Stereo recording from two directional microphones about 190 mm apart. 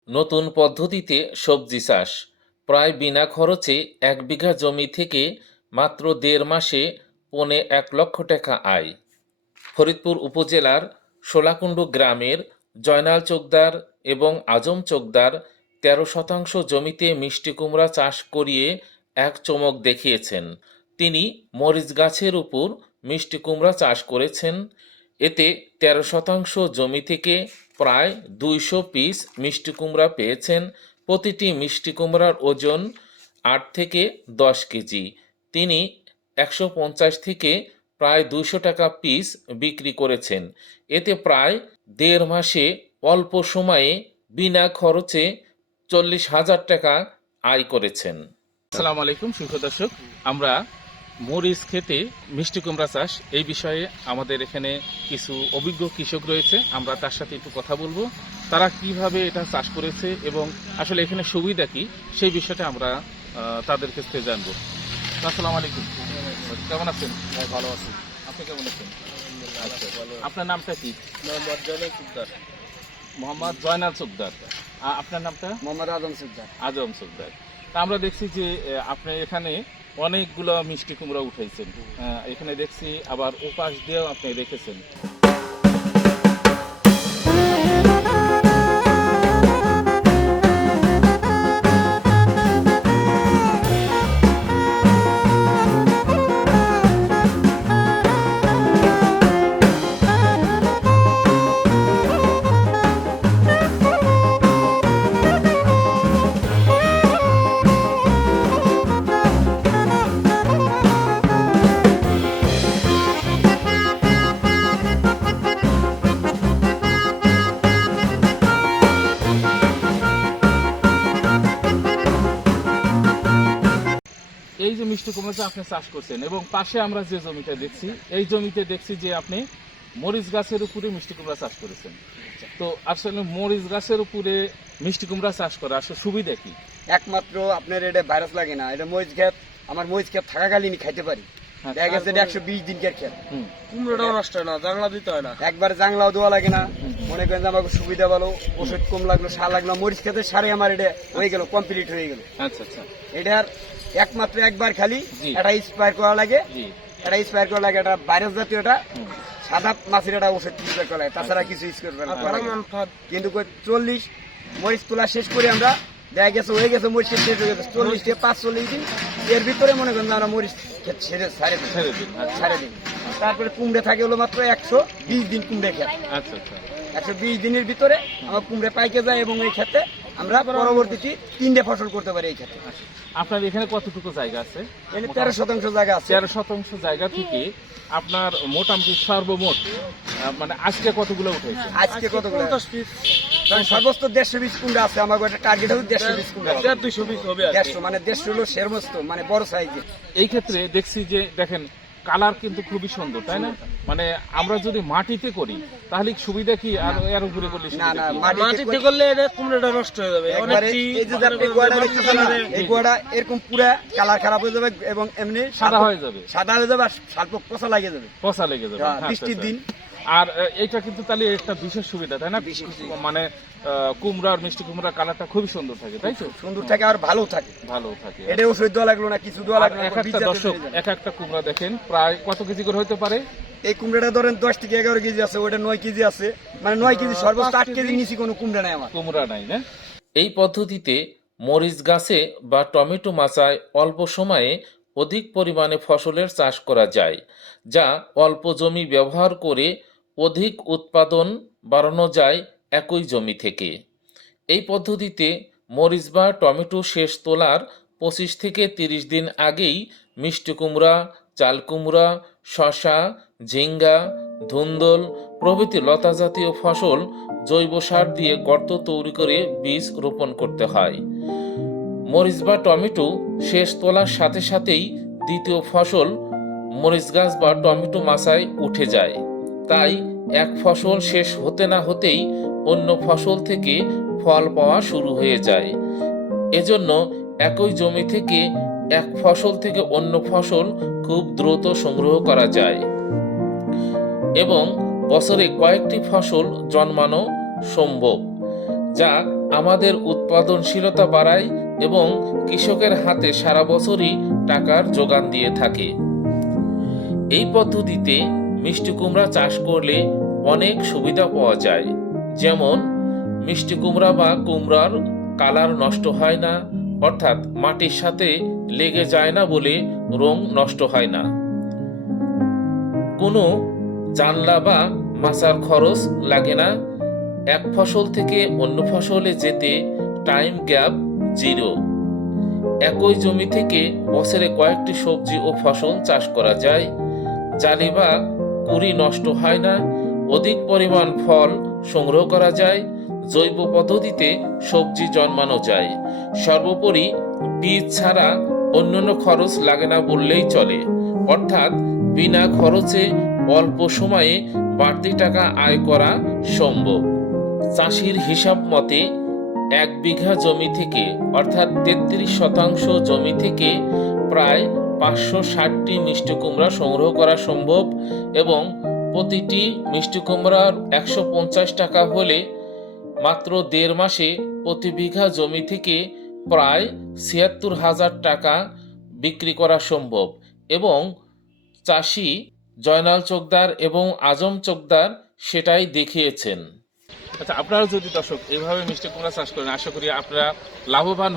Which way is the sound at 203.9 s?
10° left (ahead or behind).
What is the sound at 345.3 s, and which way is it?
Speech, 40° left (ahead or behind).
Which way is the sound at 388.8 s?
Centre (ahead or behind).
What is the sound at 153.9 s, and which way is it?
A man's voice, 20° right (ahead or behind).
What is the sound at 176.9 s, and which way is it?
Speech, 20° right (ahead or behind).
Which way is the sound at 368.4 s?
30° left (ahead or behind).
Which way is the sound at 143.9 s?
Centre (ahead or behind).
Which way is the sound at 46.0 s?
35° left (ahead or behind).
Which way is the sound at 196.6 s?
Centre (ahead or behind).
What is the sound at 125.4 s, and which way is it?
Speech, 10° left (ahead or behind).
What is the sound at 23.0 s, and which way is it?
Speech, 35° left (ahead or behind).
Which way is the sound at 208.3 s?
Centre (ahead or behind).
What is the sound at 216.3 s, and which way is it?
Speech, 15° right (ahead or behind).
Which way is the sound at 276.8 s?
35° left (ahead or behind).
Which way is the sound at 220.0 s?
10° left (ahead or behind).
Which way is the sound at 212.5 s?
15° right (ahead or behind).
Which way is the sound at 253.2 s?
35° left (ahead or behind).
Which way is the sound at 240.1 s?
35° left (ahead or behind).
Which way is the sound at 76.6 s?
10° left (ahead or behind).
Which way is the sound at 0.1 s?
35° left (ahead or behind).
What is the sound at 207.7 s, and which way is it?
Speech, 20° right (ahead or behind).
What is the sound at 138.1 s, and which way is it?
A man's voice, 20° right (ahead or behind).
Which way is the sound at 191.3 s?
20° right (ahead or behind).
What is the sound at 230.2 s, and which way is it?
Speech, 10° left (ahead or behind).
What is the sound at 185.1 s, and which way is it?
Speech, 20° right (ahead or behind).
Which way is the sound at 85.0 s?
Centre (ahead or behind).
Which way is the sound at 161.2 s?
15° right (ahead or behind).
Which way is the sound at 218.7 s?
15° right (ahead or behind).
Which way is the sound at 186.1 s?
15° left (ahead or behind).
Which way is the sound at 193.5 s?
20° right (ahead or behind).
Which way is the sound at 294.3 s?
35° left (ahead or behind).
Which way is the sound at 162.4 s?
Centre (ahead or behind).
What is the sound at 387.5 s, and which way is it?
Speech, 10° left (ahead or behind).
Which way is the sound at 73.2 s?
15° left (ahead or behind).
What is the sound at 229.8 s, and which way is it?
Speech, 15° left (ahead or behind).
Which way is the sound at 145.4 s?
20° right (ahead or behind).